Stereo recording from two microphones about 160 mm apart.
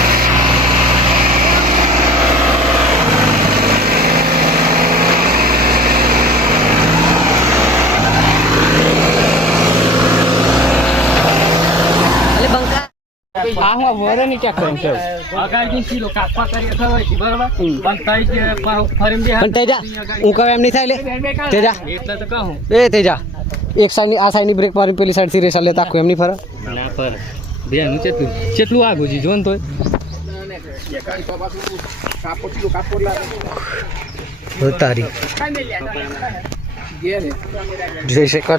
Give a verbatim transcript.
આમાં વરેની ટ્રેક્ટર છે આગાડી કિલો કાપવા કરી થવાય છે બરાબર પણ તઈ કે ફરીમ દે પણ તેજા હું કહું એમ નહીં થાય લે તેજા એટલે તો કહું એ તેજા એક સાઈડ ની આ સાઈડ ની બ્રેક મારી પેલી સાઈડ થી રેસા લે તાકો એમ નહીં ફરે ના ફરે બે નું ચેટલું ચેટલું આગું જી જોન તોય કાપો કિલો કાપો લાગે તારી જોઈ શકે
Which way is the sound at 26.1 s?
20° left (ahead or behind).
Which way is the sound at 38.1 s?
15° left (ahead or behind).